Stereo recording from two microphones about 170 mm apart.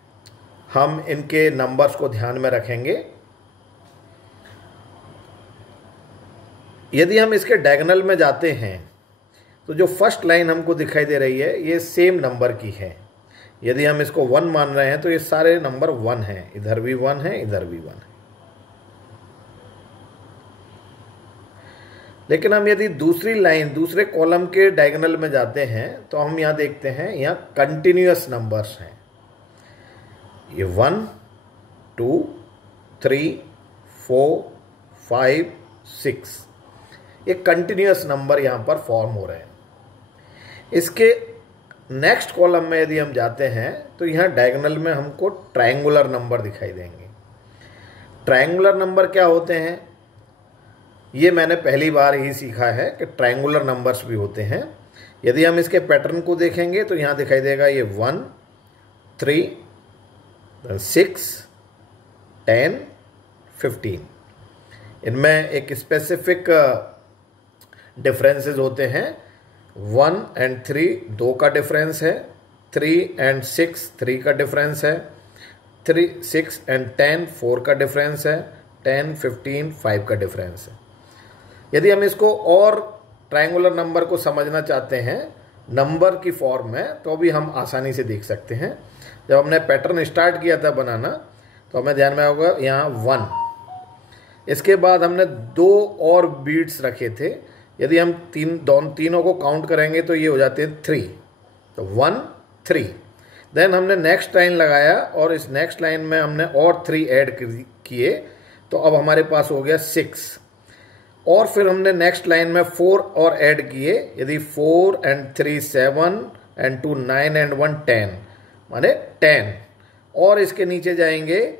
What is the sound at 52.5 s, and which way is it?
Speech, 65° right (ahead or behind).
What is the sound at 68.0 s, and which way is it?
Speech, 60° right (ahead or behind).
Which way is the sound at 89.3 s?
65° right (ahead or behind).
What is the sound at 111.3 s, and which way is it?
Speech, 65° right (ahead or behind).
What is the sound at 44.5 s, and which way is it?
Speech, 75° right (ahead or behind).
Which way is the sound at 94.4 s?
65° right (ahead or behind).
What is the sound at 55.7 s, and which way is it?
Speech, 70° right (ahead or behind).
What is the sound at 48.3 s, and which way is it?
Speech, 65° right (ahead or behind).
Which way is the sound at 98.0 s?
70° right (ahead or behind).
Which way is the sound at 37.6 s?
60° right (ahead or behind).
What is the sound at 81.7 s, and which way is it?
Speech, 65° right (ahead or behind).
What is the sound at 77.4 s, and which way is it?
Speech, 70° right (ahead or behind).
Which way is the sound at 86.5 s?
65° right (ahead or behind).